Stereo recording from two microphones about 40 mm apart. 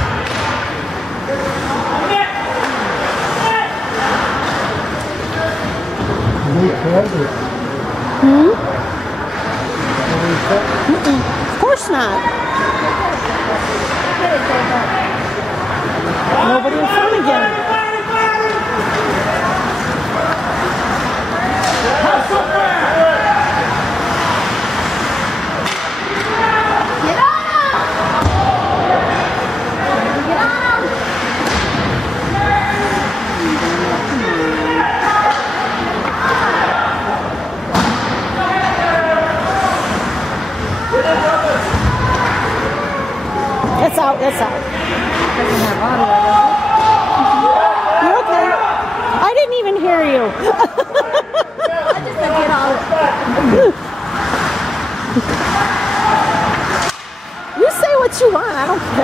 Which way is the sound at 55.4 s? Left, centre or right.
Centre.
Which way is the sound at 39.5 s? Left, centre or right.
Centre.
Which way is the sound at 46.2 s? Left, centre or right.
Centre.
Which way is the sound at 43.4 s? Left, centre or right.
Centre.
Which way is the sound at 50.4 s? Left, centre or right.
Centre.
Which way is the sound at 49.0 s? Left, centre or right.
Centre.